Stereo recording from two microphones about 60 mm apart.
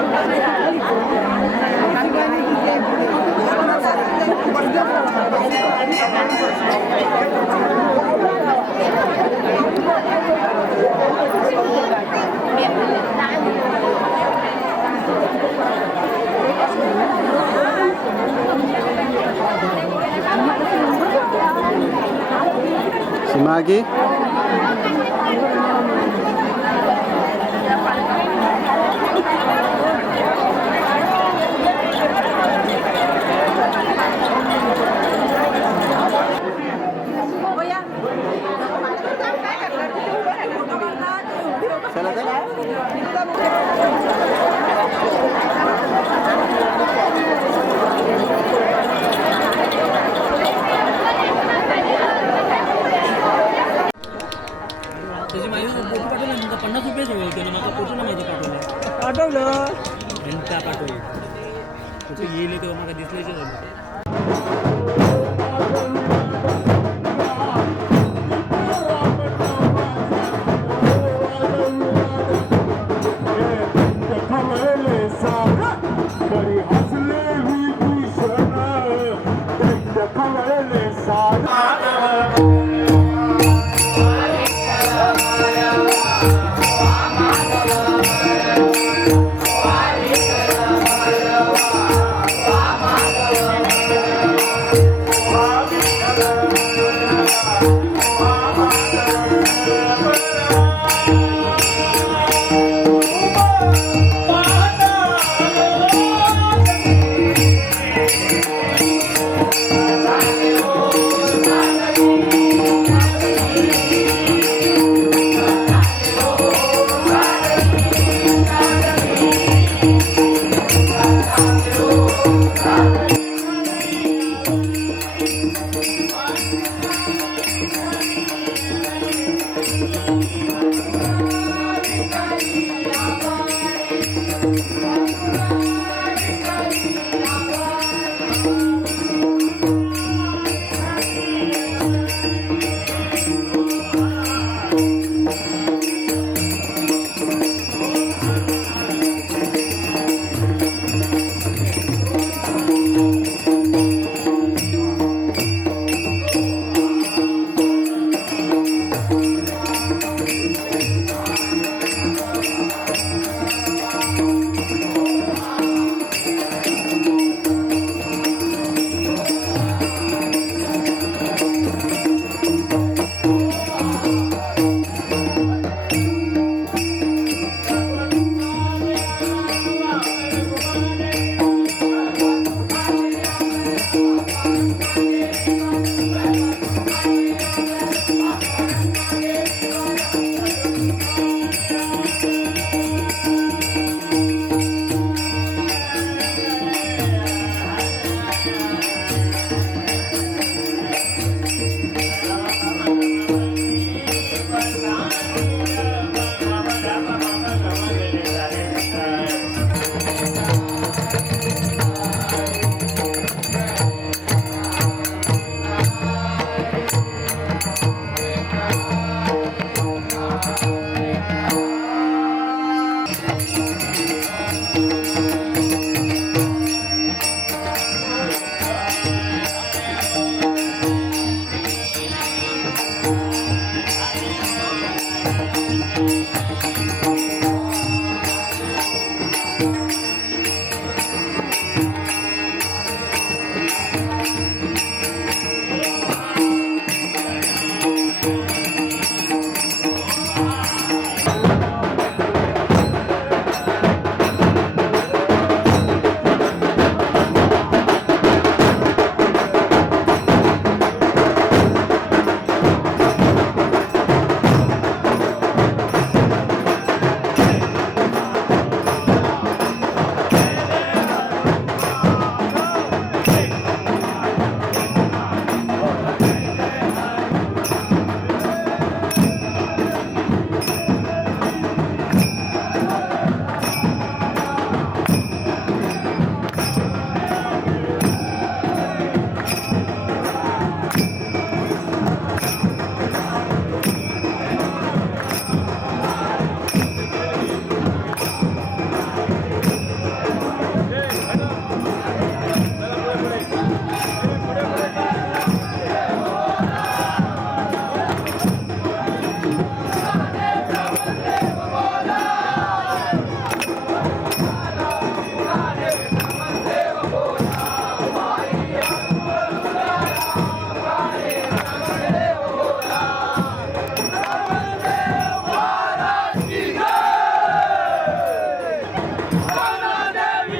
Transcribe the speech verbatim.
Si Maggie? त्याची माहिती photo पाठवला तुमचा पन्नास रुपये सगळे होते ना माझा फोटो ना माझा पाठवला पाठवलं आणि त्या पाठवलं फोटो येईल तेव्हा मला दिसल्याचे झालं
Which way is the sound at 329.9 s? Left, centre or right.
Centre.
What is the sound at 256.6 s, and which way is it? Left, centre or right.
Music, right.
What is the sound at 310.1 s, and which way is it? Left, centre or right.
Crowd, centre.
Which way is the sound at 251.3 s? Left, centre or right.
Centre.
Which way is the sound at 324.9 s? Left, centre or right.
Centre.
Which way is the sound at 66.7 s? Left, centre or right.
Right.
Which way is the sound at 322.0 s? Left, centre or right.
Centre.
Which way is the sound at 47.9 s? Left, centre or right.
Left.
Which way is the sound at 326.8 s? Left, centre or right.
Centre.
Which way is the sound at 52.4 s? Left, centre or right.
Centre.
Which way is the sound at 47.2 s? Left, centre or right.
Left.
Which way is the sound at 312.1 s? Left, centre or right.
Centre.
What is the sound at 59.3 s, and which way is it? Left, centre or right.
Music, left.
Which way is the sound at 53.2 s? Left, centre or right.
Centre.